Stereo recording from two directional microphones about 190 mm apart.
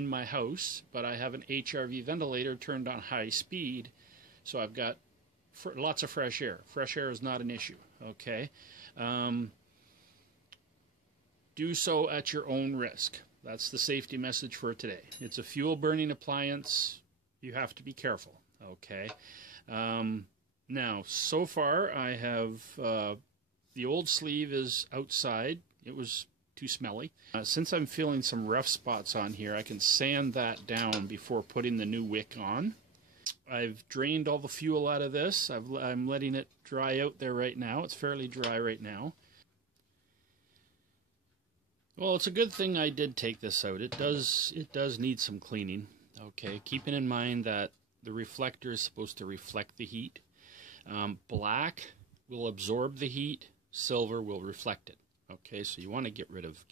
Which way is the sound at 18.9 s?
45° right (ahead or behind).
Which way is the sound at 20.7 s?
50° right (ahead or behind).